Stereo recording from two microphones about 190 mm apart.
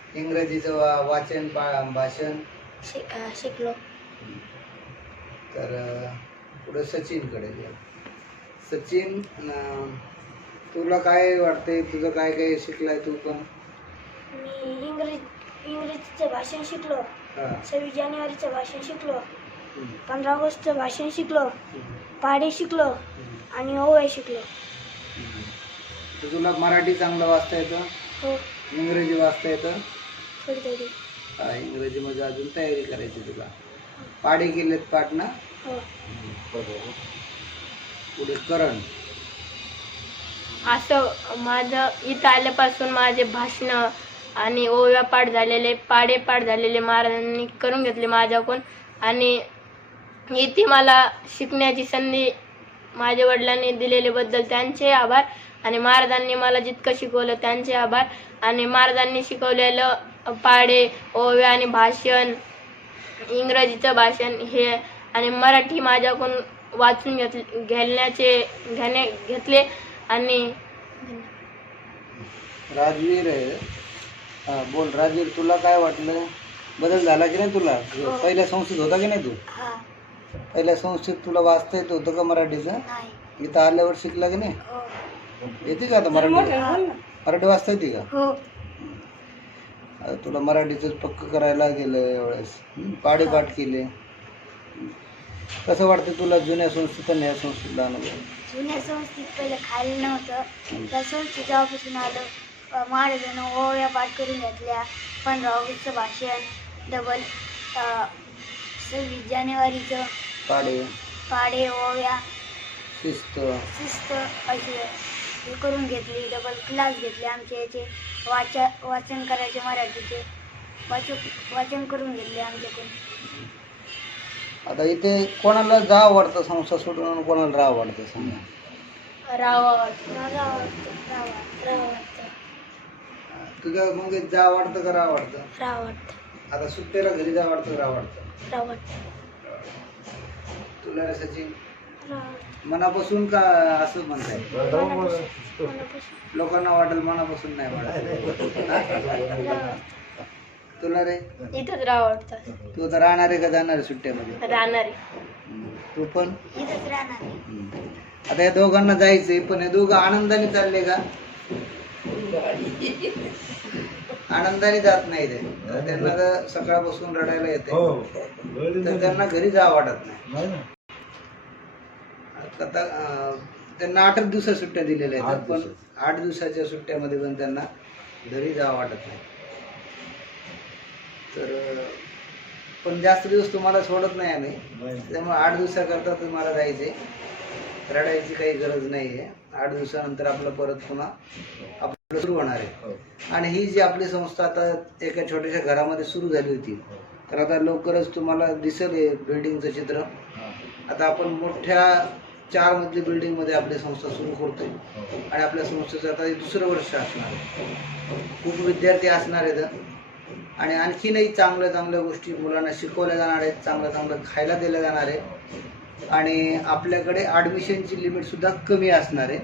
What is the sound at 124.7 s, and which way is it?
A man's voice, 25° left (ahead or behind).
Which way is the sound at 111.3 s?
5° left (ahead or behind).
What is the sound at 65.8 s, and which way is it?
A woman's voice, 10° left (ahead or behind).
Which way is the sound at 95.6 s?
35° left (ahead or behind).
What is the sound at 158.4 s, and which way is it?
Speech, 55° left (ahead or behind).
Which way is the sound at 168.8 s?
65° left (ahead or behind).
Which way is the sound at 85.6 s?
35° left (ahead or behind).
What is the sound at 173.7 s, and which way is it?
A man's voice, 55° left (ahead or behind).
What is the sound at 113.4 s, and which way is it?
A man's voice, 25° left (ahead or behind).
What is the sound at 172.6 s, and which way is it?
Speech, 60° left (ahead or behind).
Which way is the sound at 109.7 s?
5° left (ahead or behind).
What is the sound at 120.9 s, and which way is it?
Speech, 10° left (ahead or behind).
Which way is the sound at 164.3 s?
60° left (ahead or behind).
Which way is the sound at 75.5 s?
30° left (ahead or behind).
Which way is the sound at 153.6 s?
50° left (ahead or behind).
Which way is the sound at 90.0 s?
35° left (ahead or behind).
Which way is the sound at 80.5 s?
30° left (ahead or behind).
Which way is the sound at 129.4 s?
20° left (ahead or behind).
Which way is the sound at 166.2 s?
60° left (ahead or behind).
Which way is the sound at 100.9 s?
5° left (ahead or behind).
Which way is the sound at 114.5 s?
10° left (ahead or behind).